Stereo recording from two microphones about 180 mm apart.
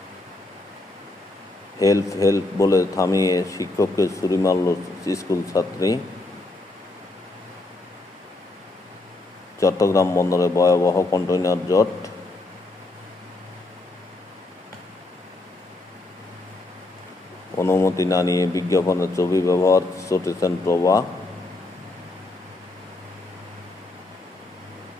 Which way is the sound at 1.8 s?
20° left (ahead or behind).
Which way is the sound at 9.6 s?
15° left (ahead or behind).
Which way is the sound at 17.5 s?
15° left (ahead or behind).